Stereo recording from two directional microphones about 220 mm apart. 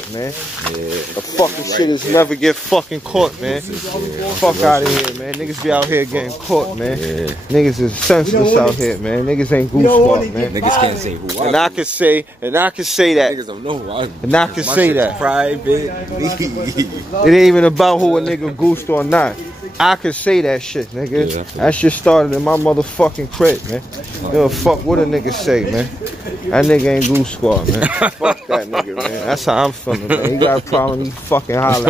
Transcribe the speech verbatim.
man. Yeah. The fucking shit is never get fucking caught, man. Yeah. Fuck out of here, man. Niggas be out here getting caught, man. Yeah. Niggas is senseless out here, man. Niggas ain't goofball, man. Niggas can't say who I And I can say, and I can say that. Niggas don't know who I And I can say that. Private. It ain't even about who a nigga goosed or not. I can say that shit, nigga. Yeah, that shit started in my motherfucking crib, man. You know, fuck what a nigga say, man. That nigga ain't Goose Squad, man. Fuck that nigga, man. That's how I'm feeling, man. He got a problem, he fucking holler.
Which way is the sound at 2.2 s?
Centre (ahead or behind).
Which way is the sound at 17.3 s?
Centre (ahead or behind).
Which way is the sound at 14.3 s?
Centre (ahead or behind).